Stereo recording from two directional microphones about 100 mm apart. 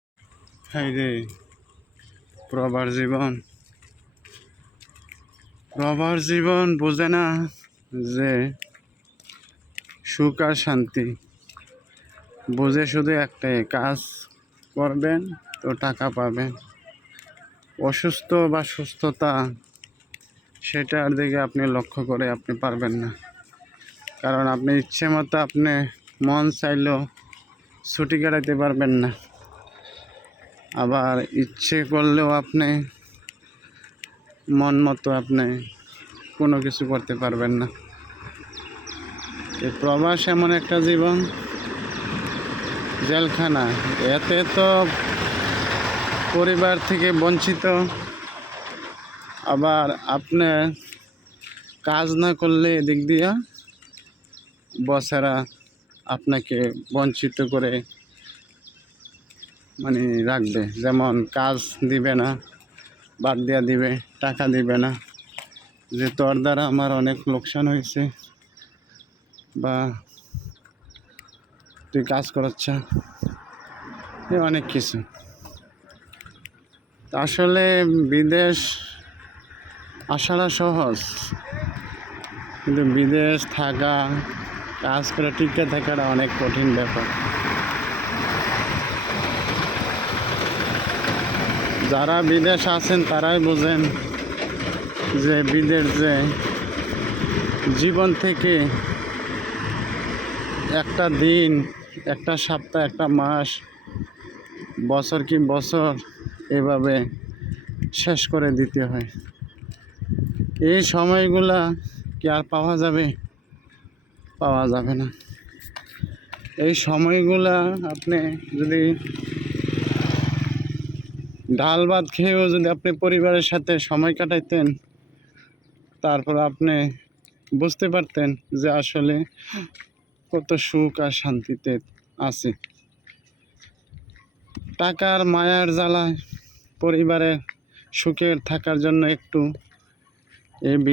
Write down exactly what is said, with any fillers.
High রে প্রবার জীবন, প্রবার জীবন বোঝে না যে সুখ আর শান্তি, বোঝে শুধু একটাই, কাজ করবেন তো টাকা পাবেন। অসুস্থ বা সুস্থতা সেটার দিকে আপনি লক্ষ্য করে আপনি পারবেন না, কারণ আপনি ইচ্ছে মতো আপনি মন চাইলেও ছুটি কাটাইতে পারবেন না, আবার ইচ্ছে করলেও আপনি মন মতো আপনি কোনো কিছু করতে পারবেন না। এই প্রবাস এমন একটা জীবন, জেলখানা। এতে তো পরিবার থেকে বঞ্চিত, আবার আপনি কাজ না করলে এদিক দিয়া বসেরা আপনাকে বঞ্চিত করে মানে রাখবে, যেমন কাজ দিবে না, বাদ দিয়া দিবে, টাকা দিবে না, যে তোর দ্বারা আমার অনেক লোকসান হয়েছে বা তুই কাজ করাচ্ছ, এ অনেক কিছু। আসলে বিদেশ আসাটা সহজ, কিন্তু বিদেশ থাকা, কাজ করে টিকে থাকাটা অনেক কঠিন ব্যাপার। যারা বিদেশ আছেন তারাই বোঝেন যে বিদেশ যে জীবন থেকে একটা দিন, একটা সপ্তাহ, একটা মাস, বছর কি বছর এভাবে শেষ করে দিতে হয়। এই সময়গুলা কি আর পাওয়া যাবে? পাওয়া যাবে না। এই সময়গুলা আপনি যদি ডাল ভাত খেয়েও যদি আপনি পরিবারের সাথে সময় কাটাইতেন, তারপর আপনি বুঝতে পারতেন যে আসলে কত সুখ আর শান্তিতে আছে। টাকার মায়ার জ্বালায় পরিবারে সুখের থাকার জন্য একটু এই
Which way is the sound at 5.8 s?
10° right (ahead or behind).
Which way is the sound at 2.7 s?
Centre (ahead or behind).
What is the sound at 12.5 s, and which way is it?
Speech, 40° right (ahead or behind).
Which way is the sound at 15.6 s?
35° right (ahead or behind).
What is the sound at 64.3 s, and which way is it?
Speech, 40° right (ahead or behind).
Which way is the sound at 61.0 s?
70° right (ahead or behind).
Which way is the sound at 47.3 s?
40° right (ahead or behind).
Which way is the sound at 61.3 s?
50° right (ahead or behind).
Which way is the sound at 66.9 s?
70° right (ahead or behind).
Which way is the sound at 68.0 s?
70° right (ahead or behind).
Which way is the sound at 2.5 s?
15° left (ahead or behind).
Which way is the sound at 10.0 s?
35° right (ahead or behind).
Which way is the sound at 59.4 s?
25° right (ahead or behind).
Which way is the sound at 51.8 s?
70° right (ahead or behind).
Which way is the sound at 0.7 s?
5° left (ahead or behind).